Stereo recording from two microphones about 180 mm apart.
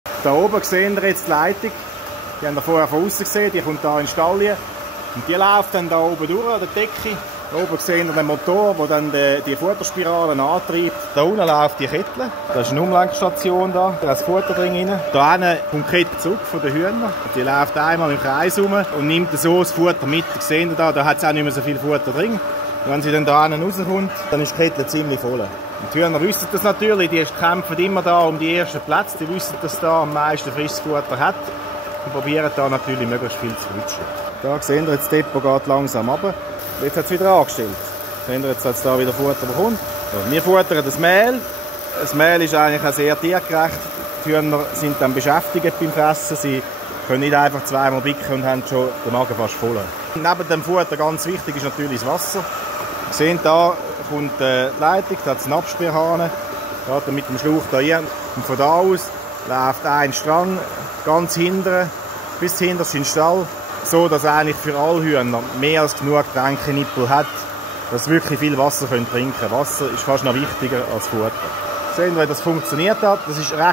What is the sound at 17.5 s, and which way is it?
Speech, centre (ahead or behind).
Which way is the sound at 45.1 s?
10° right (ahead or behind).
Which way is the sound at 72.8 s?
5° right (ahead or behind).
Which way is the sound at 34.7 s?
20° right (ahead or behind).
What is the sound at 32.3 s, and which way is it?
Speech, 5° left (ahead or behind).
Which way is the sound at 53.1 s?
5° right (ahead or behind).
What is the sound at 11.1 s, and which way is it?
Speech, centre (ahead or behind).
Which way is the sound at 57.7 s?
10° right (ahead or behind).